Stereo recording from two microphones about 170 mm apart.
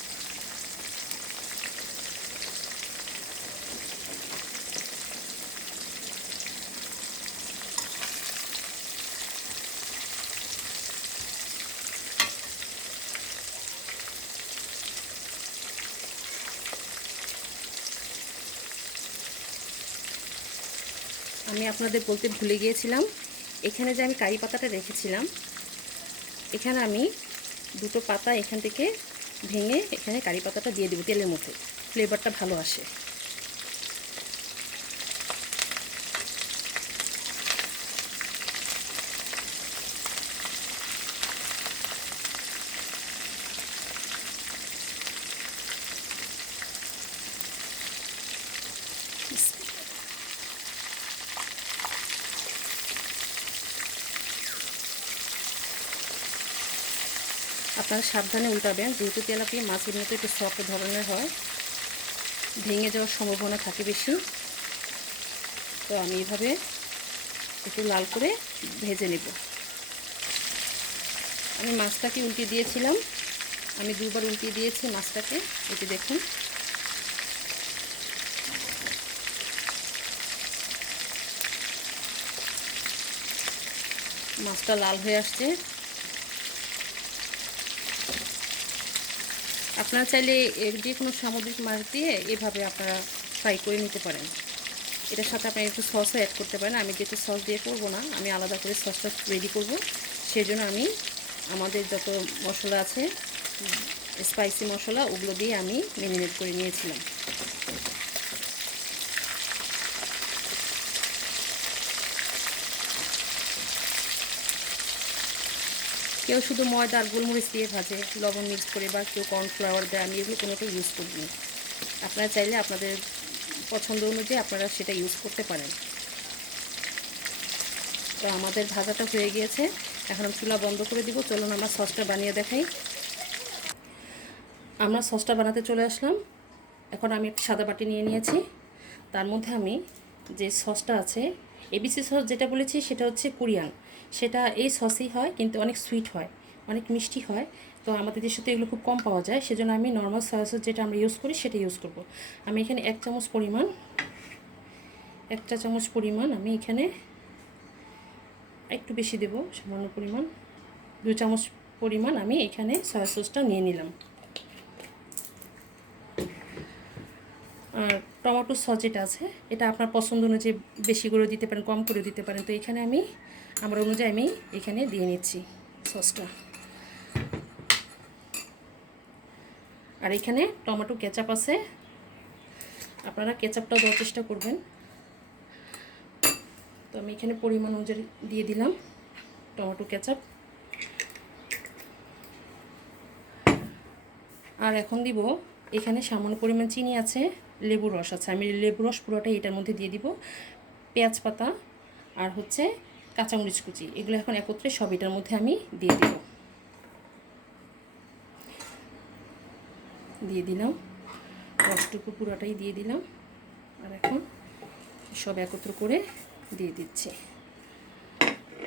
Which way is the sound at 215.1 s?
65° right (ahead or behind).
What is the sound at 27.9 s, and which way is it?
Speech, 55° left (ahead or behind).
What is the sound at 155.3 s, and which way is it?
A woman's voice, 55° right (ahead or behind).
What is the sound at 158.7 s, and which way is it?
A woman's voice, 55° right (ahead or behind).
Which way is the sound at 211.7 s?
55° right (ahead or behind).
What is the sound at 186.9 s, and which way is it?
Speech, 65° right (ahead or behind).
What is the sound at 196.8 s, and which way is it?
A woman's voice, 55° right (ahead or behind).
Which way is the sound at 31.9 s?
60° left (ahead or behind).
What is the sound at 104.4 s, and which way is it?
Frying, 60° left (ahead or behind).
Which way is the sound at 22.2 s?
65° left (ahead or behind).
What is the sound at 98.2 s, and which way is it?
Frying, 60° left (ahead or behind).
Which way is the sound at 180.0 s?
55° right (ahead or behind).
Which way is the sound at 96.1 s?
65° left (ahead or behind).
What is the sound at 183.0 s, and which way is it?
Speech, 65° right (ahead or behind).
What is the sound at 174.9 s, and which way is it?
Speech, 60° right (ahead or behind).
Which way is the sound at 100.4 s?
65° left (ahead or behind).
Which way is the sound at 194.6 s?
60° right (ahead or behind).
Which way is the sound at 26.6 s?
60° left (ahead or behind).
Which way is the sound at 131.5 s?
65° left (ahead or behind).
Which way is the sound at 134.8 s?
50° right (ahead or behind).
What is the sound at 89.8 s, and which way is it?
Frying, 60° left (ahead or behind).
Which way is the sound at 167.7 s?
50° right (ahead or behind).